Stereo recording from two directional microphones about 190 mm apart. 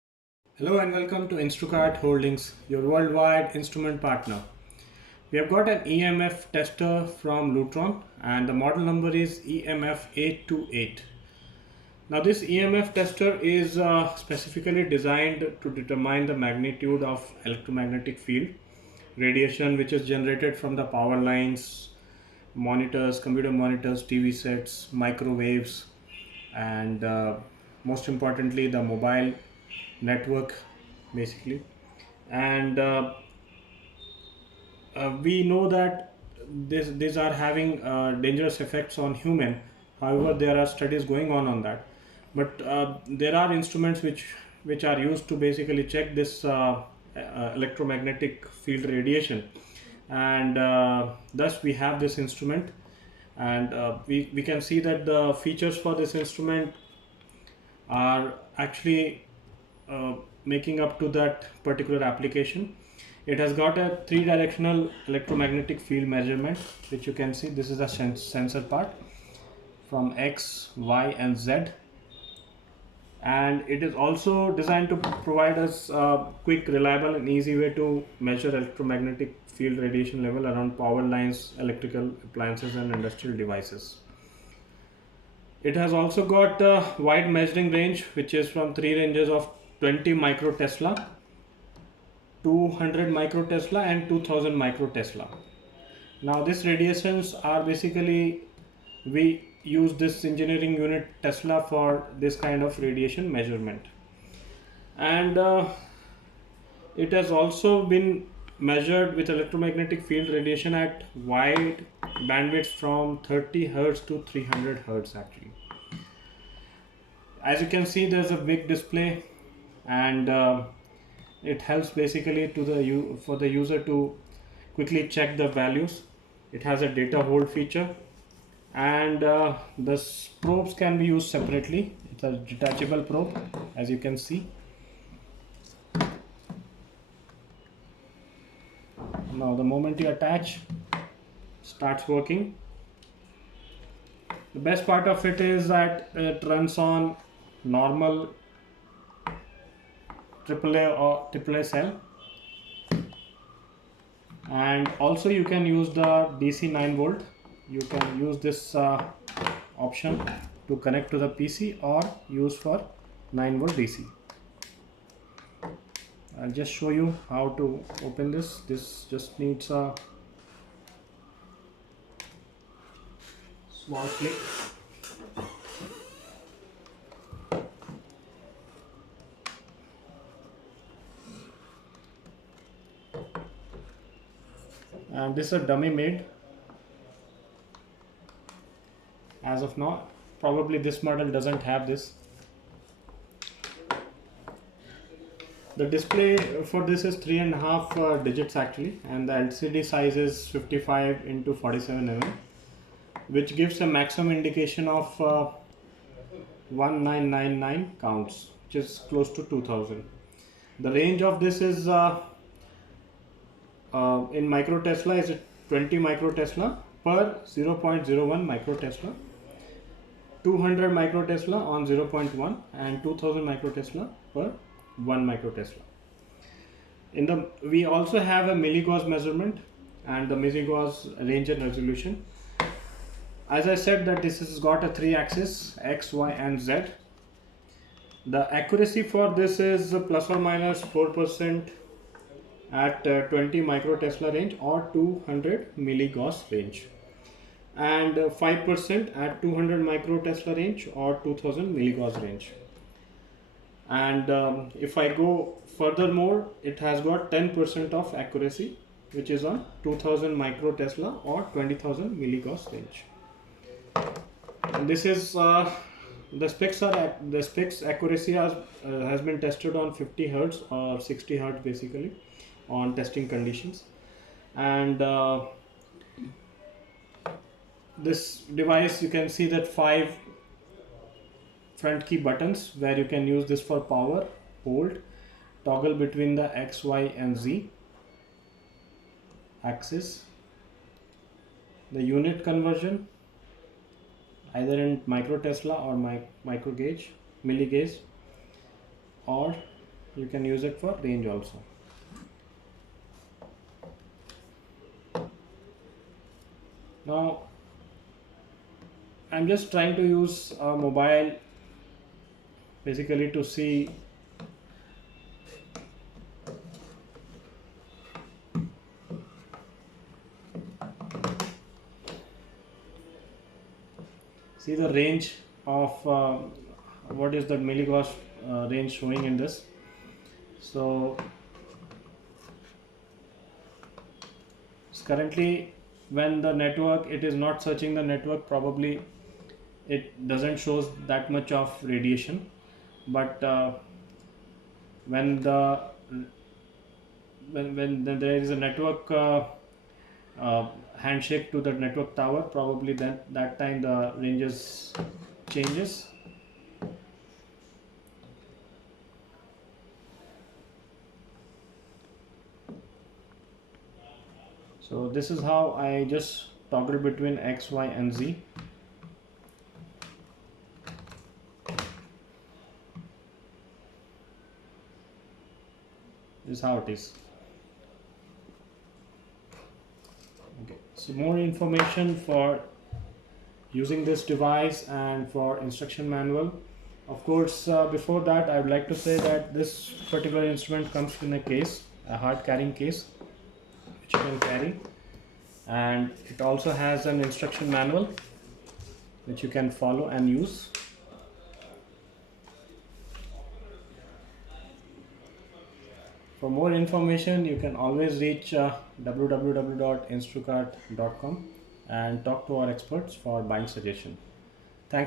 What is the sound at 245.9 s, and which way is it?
Speech, 50° right (ahead or behind).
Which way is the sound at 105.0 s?
55° right (ahead or behind).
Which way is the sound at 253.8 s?
50° right (ahead or behind).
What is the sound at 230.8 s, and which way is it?
Speech, 50° right (ahead or behind).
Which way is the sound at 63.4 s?
55° right (ahead or behind).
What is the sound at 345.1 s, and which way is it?
A man's voice, 45° right (ahead or behind).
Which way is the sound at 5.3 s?
55° right (ahead or behind).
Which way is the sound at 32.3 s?
50° right (ahead or behind).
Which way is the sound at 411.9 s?
50° right (ahead or behind).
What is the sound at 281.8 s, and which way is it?
Speech, 55° right (ahead or behind).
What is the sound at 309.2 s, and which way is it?
Speech, 50° right (ahead or behind).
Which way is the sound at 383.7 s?
45° right (ahead or behind).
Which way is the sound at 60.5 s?
55° right (ahead or behind).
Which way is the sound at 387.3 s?
45° right (ahead or behind).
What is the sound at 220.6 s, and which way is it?
Speech, 45° right (ahead or behind).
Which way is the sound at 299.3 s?
50° right (ahead or behind).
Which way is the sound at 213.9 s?
45° right (ahead or behind).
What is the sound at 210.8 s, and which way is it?
Speech, 50° right (ahead or behind).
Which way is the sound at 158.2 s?
50° right (ahead or behind).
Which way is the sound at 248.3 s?
50° right (ahead or behind).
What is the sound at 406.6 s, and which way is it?
Speech, 50° right (ahead or behind).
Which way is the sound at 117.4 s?
50° right (ahead or behind).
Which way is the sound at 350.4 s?
50° right (ahead or behind).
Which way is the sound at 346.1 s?
50° right (ahead or behind).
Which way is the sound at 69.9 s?
50° right (ahead or behind).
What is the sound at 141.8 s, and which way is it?
Speech, 50° right (ahead or behind).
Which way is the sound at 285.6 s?
50° right (ahead or behind).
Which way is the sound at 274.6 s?
55° right (ahead or behind).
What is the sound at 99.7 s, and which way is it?
Speech, 55° right (ahead or behind).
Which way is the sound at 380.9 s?
50° right (ahead or behind).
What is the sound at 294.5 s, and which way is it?
Speech, 55° right (ahead or behind).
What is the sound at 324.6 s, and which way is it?
A man's voice, 50° right (ahead or behind).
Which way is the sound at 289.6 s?
55° right (ahead or behind).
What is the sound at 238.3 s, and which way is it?
Speech, 50° right (ahead or behind).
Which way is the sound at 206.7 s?
50° right (ahead or behind).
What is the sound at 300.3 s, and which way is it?
Speech, 55° right (ahead or behind).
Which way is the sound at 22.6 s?
50° right (ahead or behind).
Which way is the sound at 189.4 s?
45° right (ahead or behind).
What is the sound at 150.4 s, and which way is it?
Speech, 55° right (ahead or behind).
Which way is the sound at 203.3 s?
50° right (ahead or behind).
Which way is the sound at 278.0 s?
55° right (ahead or behind).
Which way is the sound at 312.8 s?
50° right (ahead or behind).